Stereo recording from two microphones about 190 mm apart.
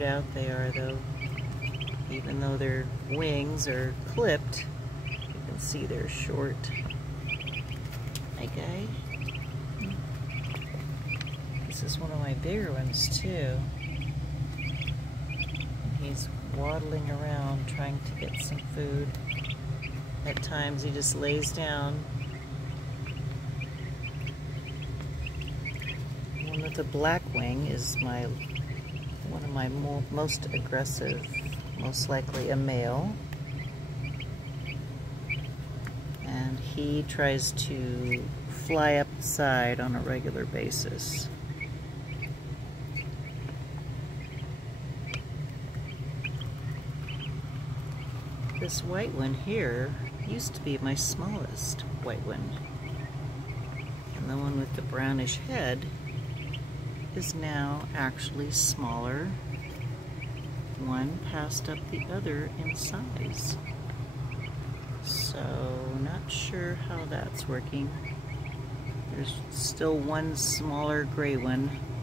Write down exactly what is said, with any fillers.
out they are though. Even though their wings are clipped, you can see they're short. Hi, guy. This is one of my bigger ones too. He's waddling around trying to get some food. At times he just lays down. One with a black wing is my one of my mo most aggressive, most likely a male. And he tries to fly up the side on a regular basis. This white one here used to be my smallest white one. And the one with the brownish head is now actually smaller. One passed up the other in size. So, not sure how that's working. There's still one smaller gray one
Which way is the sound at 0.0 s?
15° left (ahead or behind).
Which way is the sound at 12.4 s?
10° left (ahead or behind).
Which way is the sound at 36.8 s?
5° left (ahead or behind).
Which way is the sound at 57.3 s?
Centre (ahead or behind).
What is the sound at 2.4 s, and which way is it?
Speech, 10° left (ahead or behind).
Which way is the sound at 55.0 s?
5° left (ahead or behind).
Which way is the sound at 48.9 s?
Centre (ahead or behind).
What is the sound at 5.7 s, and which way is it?
Speech, 10° left (ahead or behind).